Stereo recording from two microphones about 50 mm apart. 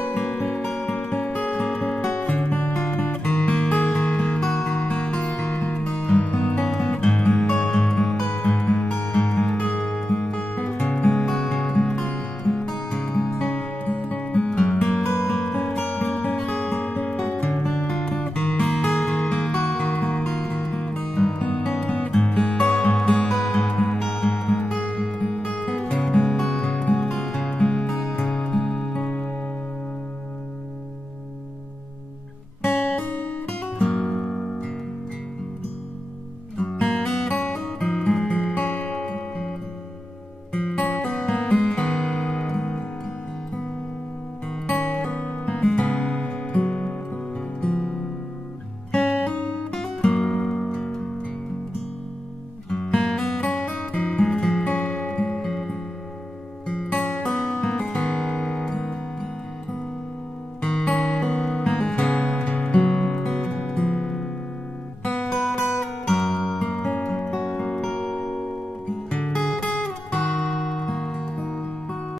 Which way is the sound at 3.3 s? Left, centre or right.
Left.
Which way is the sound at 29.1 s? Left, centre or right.
Left.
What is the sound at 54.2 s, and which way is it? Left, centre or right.
Music, centre.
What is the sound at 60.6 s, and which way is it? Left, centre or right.
Music, centre.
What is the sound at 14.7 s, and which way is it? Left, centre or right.
Music, left.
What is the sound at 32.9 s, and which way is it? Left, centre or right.
Music, left.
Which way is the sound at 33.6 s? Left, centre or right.
Centre.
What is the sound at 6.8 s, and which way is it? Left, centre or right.
Music, centre.